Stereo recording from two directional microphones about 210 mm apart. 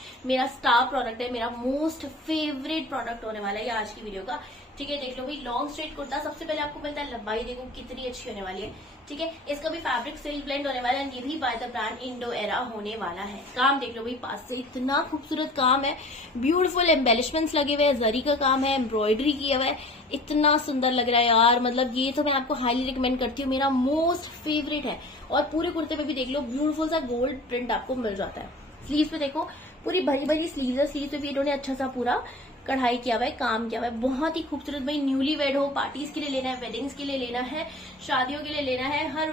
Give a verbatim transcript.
मेरा star product है, मेरा मोस्ट फेवरेट प्रोडक्ट होने वाला है ये आज की वीडियो का। ठीक है, देख लो भाई, लॉन्ग स्ट्रेट कुर्ता सबसे पहले आपको मिलता है, लंबाई देखो कितनी अच्छी होने वाली है। ठीक है, इसका भी फैब्रिक सिल्क ब्लेंड होने वाला है, ये भी by the brand Indo era होने वाला है। काम देख लो भाई, पास से इतना खूबसूरत काम है, ब्यूटीफुल एम्बेलिशमेंट्स लगे हुए हैं, जरी का काम है, एम्ब्रॉयडरी किया हुआ है, इतना सुंदर लग रहा है यार। मतलब ये तो मैं आपको हाईली रिकमेंड करती हूँ, मेरा मोस्ट फेवरेट है। और पूरे कुर्ते पे भी देख लो ब्यूटीफुल सा गोल्ड प्रिंट आपको मिल जाता है। स्लीव पे देखो पूरी भरी भरी स्लीव है, स्लीव पे भी इन्होंने अच्छा सा पूरा कढ़ाई किया हुआ है, काम किया हुआ है, बहुत ही खूबसूरत। भाई न्यूली वेड हो, पार्टीज के लिए लेना है, वेडिंग्स के लिए लेना है, शादियों के लिए लेना है, हर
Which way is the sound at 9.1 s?
Centre (ahead or behind).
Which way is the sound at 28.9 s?
5° left (ahead or behind).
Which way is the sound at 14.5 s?
20° left (ahead or behind).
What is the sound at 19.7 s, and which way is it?
A woman's voice, 30° left (ahead or behind).